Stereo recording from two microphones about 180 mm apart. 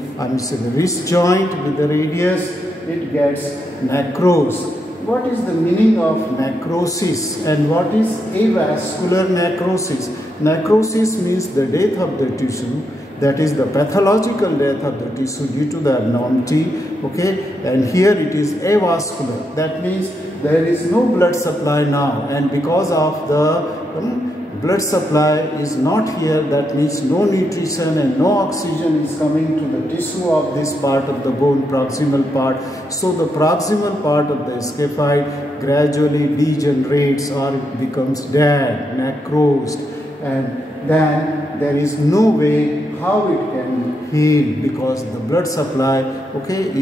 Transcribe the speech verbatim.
on its wrist joint with the radius, it gets necrosed. What is the meaning of necrosis and what is avascular necrosis? Necrosis means the death of the tissue, that is the pathological death of the tissue due to the abnormality, okay, and here it is avascular. That means there is no blood supply now, and because of the um, blood supply is not here, that means no nutrition and no oxygen is coming to the tissue of this part of the bone, proximal part. So the proximal part of the scaphoid gradually degenerates or it becomes dead, necrosed, and then there is no way how it can heal because the blood supply, okay,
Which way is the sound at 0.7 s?
15° left (ahead or behind).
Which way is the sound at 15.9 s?
20° left (ahead or behind).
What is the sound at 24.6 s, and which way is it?
A man's voice, 20° left (ahead or behind).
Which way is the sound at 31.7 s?
15° left (ahead or behind).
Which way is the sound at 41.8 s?
15° left (ahead or behind).